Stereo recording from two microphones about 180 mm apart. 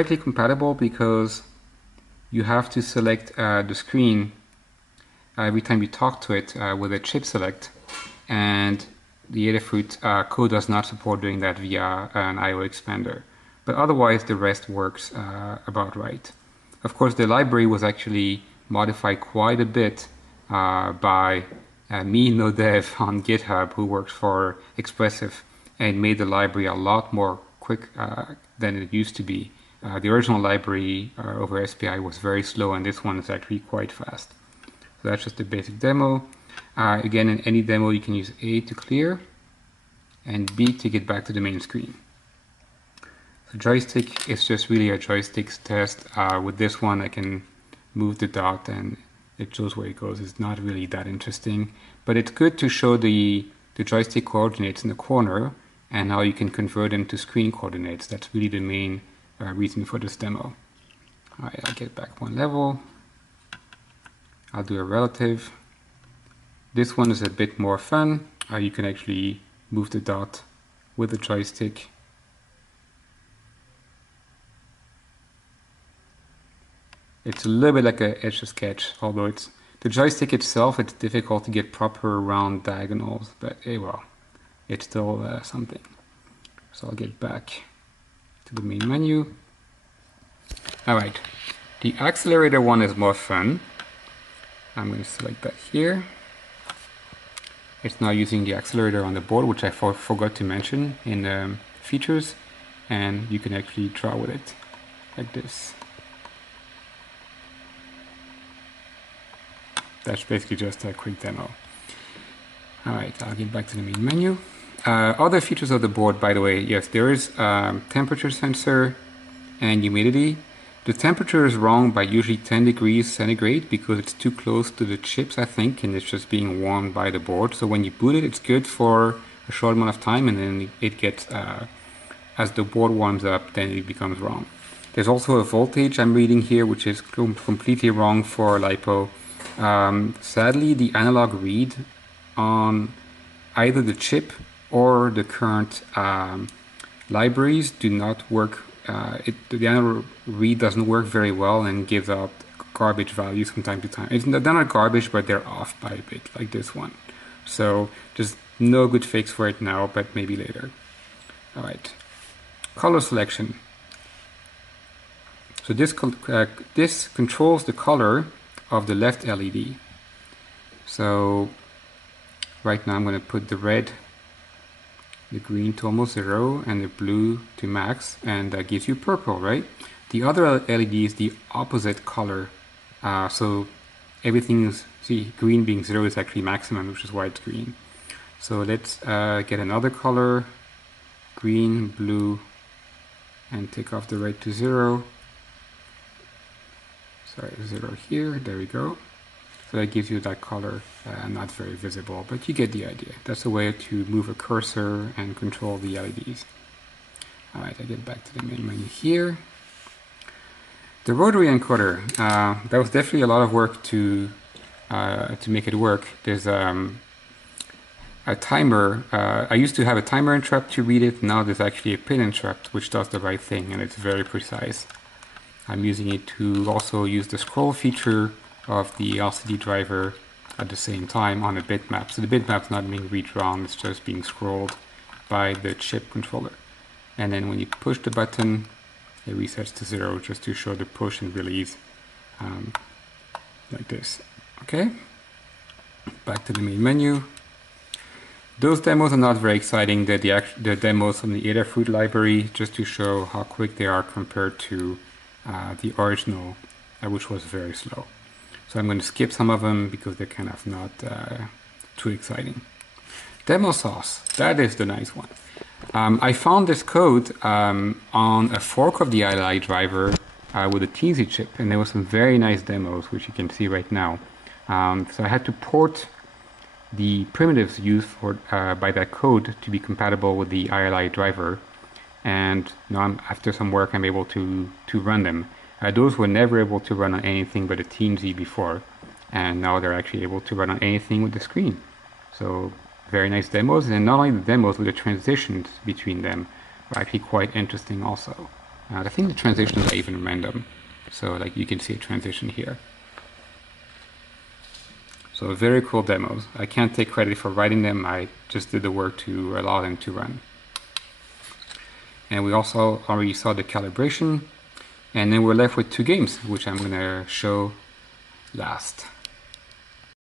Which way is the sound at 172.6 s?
5° left (ahead or behind).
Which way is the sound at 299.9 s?
5° left (ahead or behind).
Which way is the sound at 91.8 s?
5° left (ahead or behind).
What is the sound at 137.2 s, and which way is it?
Speech, 5° left (ahead or behind).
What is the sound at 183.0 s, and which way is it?
Speech, 5° left (ahead or behind).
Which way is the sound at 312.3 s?
Centre (ahead or behind).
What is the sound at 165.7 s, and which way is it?
Speech, centre (ahead or behind).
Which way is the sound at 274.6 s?
10° right (ahead or behind).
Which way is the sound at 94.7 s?
5° left (ahead or behind).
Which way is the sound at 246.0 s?
Centre (ahead or behind).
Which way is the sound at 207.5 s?
5° left (ahead or behind).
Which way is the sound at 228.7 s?
Centre (ahead or behind).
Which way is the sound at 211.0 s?
Centre (ahead or behind).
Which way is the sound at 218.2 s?
Centre (ahead or behind).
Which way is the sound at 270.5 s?
15° right (ahead or behind).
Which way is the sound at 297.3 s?
10° right (ahead or behind).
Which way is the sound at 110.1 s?
5° left (ahead or behind).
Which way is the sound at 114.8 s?
Centre (ahead or behind).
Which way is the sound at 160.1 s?
5° left (ahead or behind).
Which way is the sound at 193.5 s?
5° left (ahead or behind).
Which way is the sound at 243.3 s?
5° left (ahead or behind).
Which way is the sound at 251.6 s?
5° left (ahead or behind).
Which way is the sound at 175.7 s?
Centre (ahead or behind).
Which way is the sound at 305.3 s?
Centre (ahead or behind).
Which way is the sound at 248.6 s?
5° left (ahead or behind).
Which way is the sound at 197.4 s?
5° left (ahead or behind).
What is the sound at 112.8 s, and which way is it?
Speech, 5° left (ahead or behind).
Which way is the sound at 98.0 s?
5° left (ahead or behind).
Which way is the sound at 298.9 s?
15° right (ahead or behind).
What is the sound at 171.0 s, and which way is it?
Speech, 5° left (ahead or behind).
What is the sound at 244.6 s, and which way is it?
Speech, 5° left (ahead or behind).